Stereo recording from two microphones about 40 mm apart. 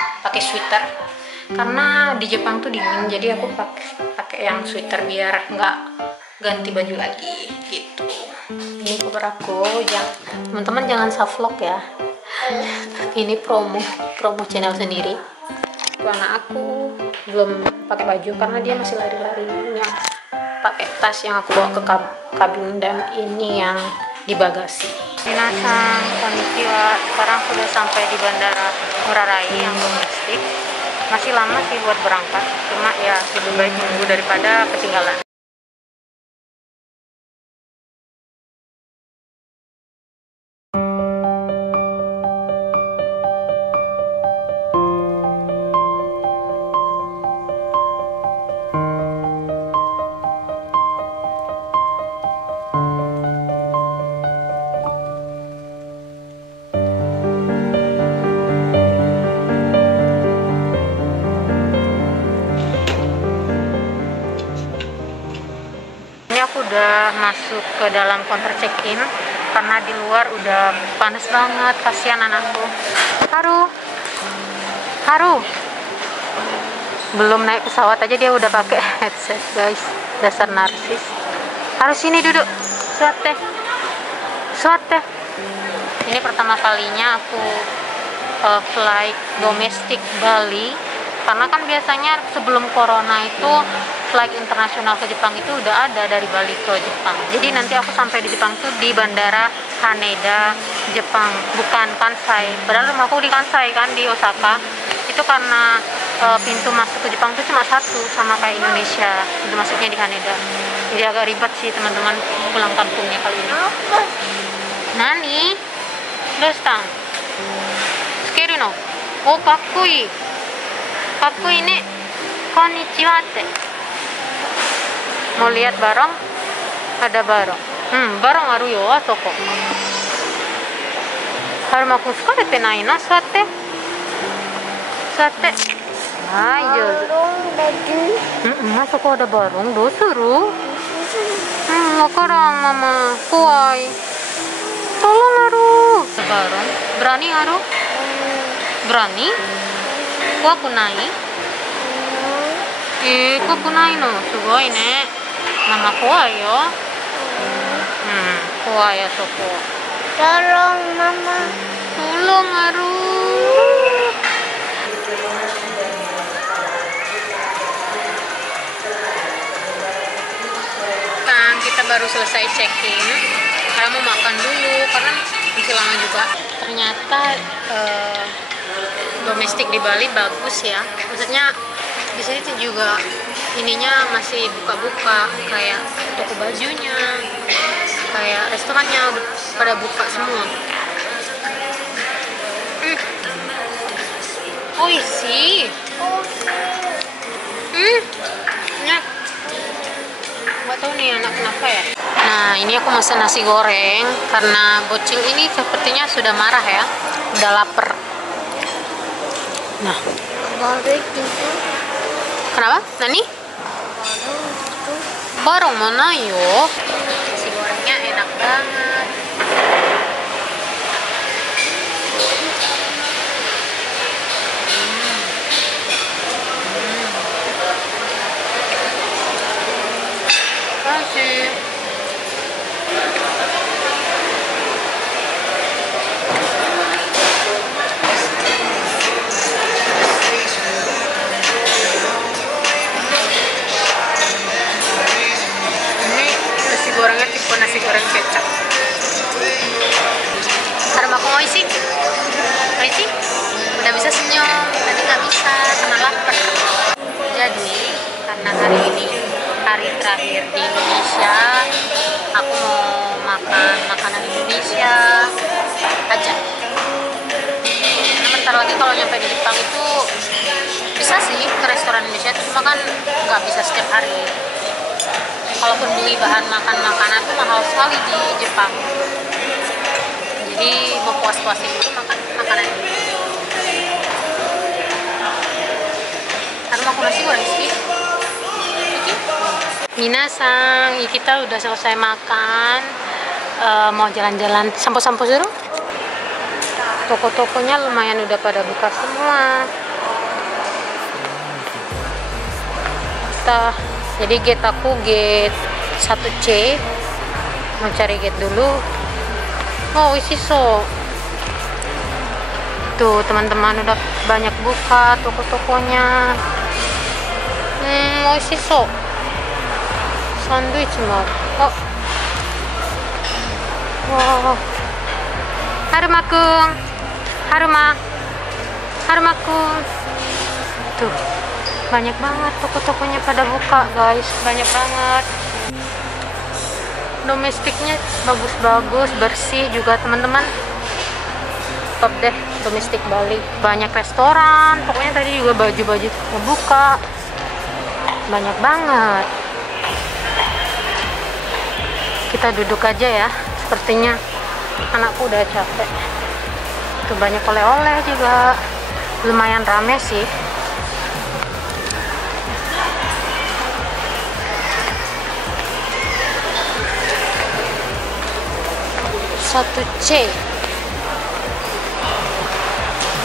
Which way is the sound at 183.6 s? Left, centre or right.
Centre.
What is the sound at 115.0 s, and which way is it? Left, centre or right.
Speech, centre.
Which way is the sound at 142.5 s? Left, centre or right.
Right.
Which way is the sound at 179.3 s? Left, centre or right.
Centre.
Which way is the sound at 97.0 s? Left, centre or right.
Centre.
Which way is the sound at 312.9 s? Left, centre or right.
Centre.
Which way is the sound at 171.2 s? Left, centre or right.
Centre.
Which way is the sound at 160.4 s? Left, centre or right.
Centre.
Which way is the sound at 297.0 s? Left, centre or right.
Centre.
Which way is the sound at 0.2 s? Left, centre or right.
Centre.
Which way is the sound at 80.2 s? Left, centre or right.
Centre.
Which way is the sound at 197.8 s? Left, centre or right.
Centre.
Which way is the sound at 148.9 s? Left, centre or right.
Centre.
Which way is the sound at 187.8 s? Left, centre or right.
Centre.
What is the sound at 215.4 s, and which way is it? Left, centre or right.
Speech, centre.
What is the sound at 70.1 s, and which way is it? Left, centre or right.
Speech, centre.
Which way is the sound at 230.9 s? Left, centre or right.
Centre.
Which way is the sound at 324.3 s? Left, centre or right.
Centre.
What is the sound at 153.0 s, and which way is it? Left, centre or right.
Speech, centre.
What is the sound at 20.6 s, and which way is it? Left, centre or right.
Speech, centre.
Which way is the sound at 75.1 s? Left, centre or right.
Centre.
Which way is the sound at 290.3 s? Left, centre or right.
Centre.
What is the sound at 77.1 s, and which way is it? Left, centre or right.
Speech, centre.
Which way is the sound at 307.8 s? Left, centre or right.
Centre.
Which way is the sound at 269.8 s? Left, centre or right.
Centre.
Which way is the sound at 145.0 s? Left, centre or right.
Right.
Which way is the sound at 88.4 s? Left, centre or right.
Centre.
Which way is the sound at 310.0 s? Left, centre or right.
Centre.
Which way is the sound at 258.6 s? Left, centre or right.
Centre.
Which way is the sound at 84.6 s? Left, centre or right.
Centre.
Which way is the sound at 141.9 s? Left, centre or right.
Right.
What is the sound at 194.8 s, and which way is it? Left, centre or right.
Speech, centre.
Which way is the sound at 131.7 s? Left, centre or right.
Centre.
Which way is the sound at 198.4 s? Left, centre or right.
Centre.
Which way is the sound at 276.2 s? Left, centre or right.
Centre.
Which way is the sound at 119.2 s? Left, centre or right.
Centre.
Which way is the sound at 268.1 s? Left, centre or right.
Centre.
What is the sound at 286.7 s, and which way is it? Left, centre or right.
Speech, centre.